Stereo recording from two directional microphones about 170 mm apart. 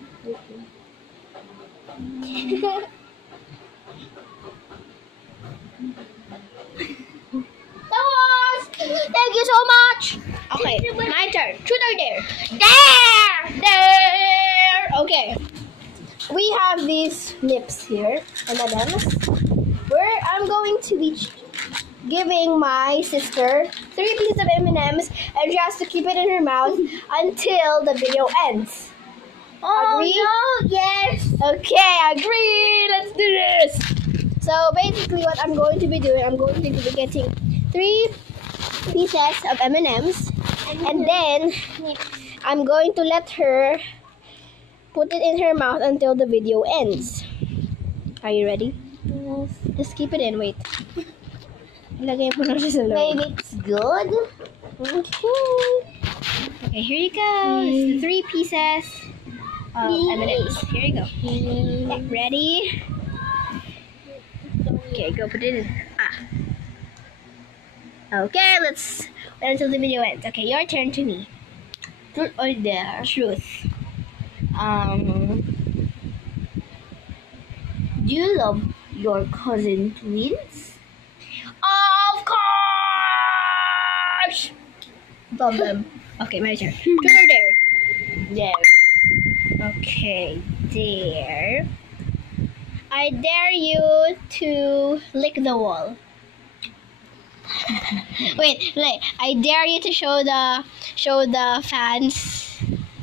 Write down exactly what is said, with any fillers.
That was. Thank you so much. Okay, my turn. Truth or dare? Dare! Dare! Okay. We have these lips here, M and M's, where I'm going to be giving my sister three pieces of M and M's, and she has to keep it in her mouth until the video ends. Oh, agree? No, yes. Okay, agree. Let's do this. So basically what I'm going to be doing, I'm going to be getting three pieces of M and M's, and then I'm going to let her put it in her mouth until the video ends. Are you ready? Yes. Just keep it in. Wait. Ilagay mo na siya sa loob. Maybe it's good. Okay. Okay, here you go. Mm. It's the three pieces of M and M's. Here you go. Mm. Ready? Okay, go put it in. Ah. Okay, let's wait until the video ends. Okay, your turn to me. Truth or dare? Truth. Um, do you love your cousin twins? Of course! Love them. Okay, my turn. Truth or dare? Dare. Okay, dare. I dare you to lick the wall. Wait, wait. I dare you to show the show the fans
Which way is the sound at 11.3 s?
10° right (ahead or behind).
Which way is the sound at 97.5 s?
5° right (ahead or behind).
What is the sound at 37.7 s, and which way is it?
A woman's voice, 10° right (ahead or behind).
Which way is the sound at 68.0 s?
15° right (ahead or behind).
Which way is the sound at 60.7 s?
20° right (ahead or behind).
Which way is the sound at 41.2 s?
5° right (ahead or behind).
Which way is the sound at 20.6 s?
25° right (ahead or behind).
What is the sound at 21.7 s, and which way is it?
A woman's voice, 15° right (ahead or behind).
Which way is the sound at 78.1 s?
20° right (ahead or behind).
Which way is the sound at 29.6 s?
Centre (ahead or behind).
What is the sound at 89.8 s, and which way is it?
Speech, 15° right (ahead or behind).